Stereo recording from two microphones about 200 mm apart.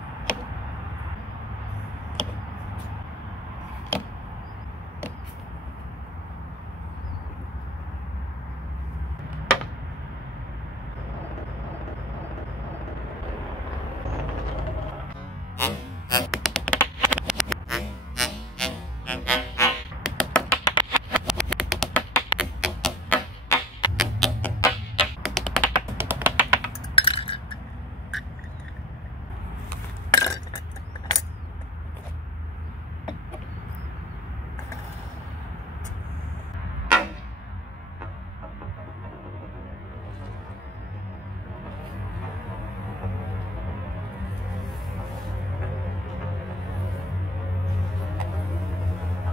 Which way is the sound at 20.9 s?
5° right (ahead or behind).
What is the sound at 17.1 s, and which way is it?
Music, 5° right (ahead or behind).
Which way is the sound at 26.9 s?
25° left (ahead or behind).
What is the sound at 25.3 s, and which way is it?
Typing, centre (ahead or behind).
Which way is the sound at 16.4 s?
5° left (ahead or behind).